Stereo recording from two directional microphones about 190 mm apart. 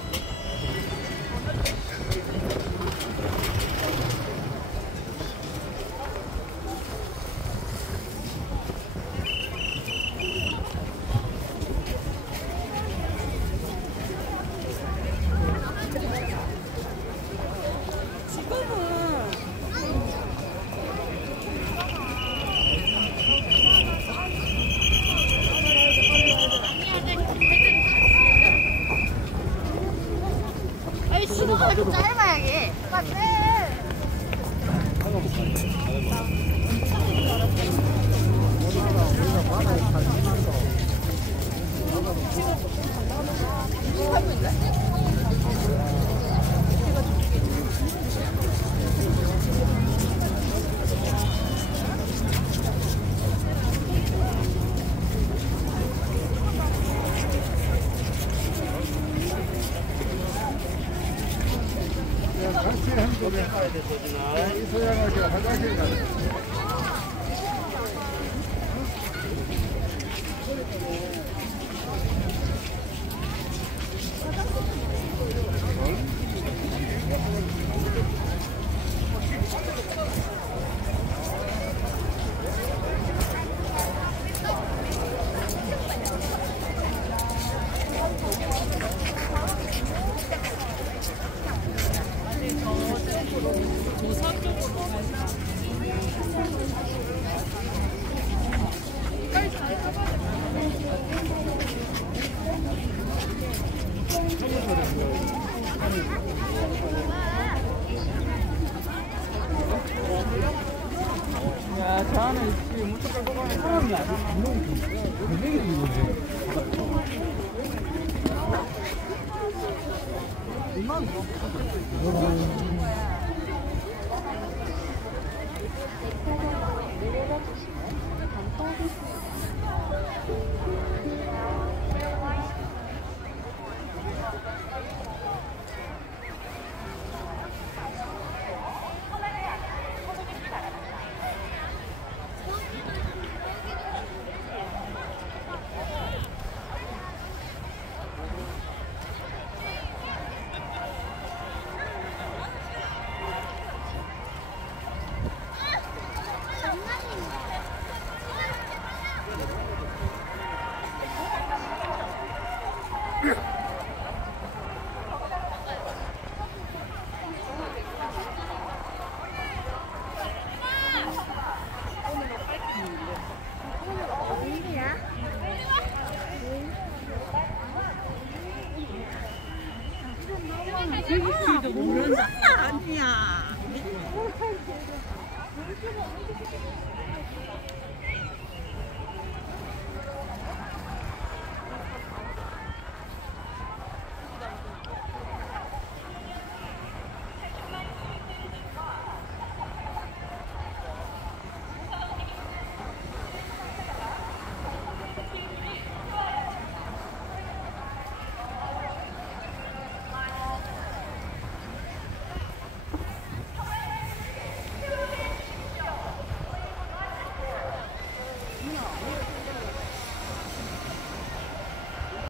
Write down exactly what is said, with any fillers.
수도가 좀 짧아야게. 같이 행동해 가야 돼, 소진아. 이 소양하게 화장실 가야 돼. 야, 저 안에 있지. 무척 보관에 사람이 아주 굉장히 이거지. 이만 모른다. 아니야.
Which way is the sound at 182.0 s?
70° left (ahead or behind).